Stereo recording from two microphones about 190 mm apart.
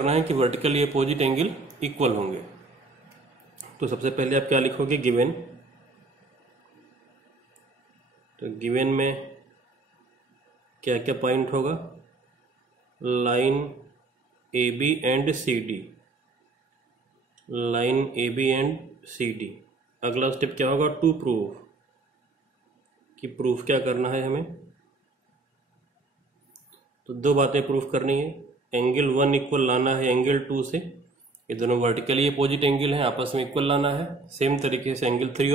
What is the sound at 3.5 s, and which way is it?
Speech, 40° right (ahead or behind).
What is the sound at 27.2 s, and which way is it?
Speech, 40° right (ahead or behind).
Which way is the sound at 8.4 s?
40° right (ahead or behind).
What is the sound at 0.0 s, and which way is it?
Speech, 35° right (ahead or behind).